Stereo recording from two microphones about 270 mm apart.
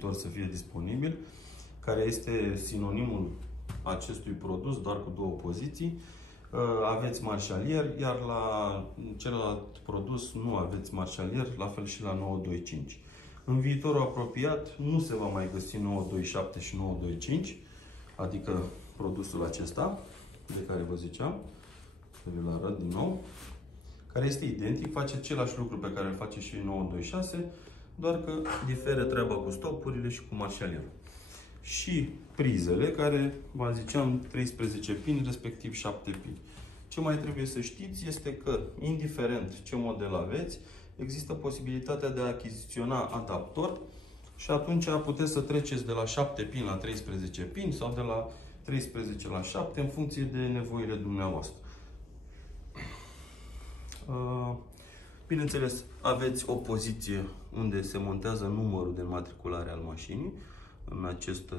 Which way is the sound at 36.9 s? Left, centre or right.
Centre.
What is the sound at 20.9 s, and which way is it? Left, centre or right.
A man's voice, centre.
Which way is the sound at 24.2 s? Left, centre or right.
Centre.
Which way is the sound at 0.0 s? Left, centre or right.
Centre.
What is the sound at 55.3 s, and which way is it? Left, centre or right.
Speech, centre.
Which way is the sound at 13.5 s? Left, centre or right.
Centre.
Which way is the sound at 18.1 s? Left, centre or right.
Centre.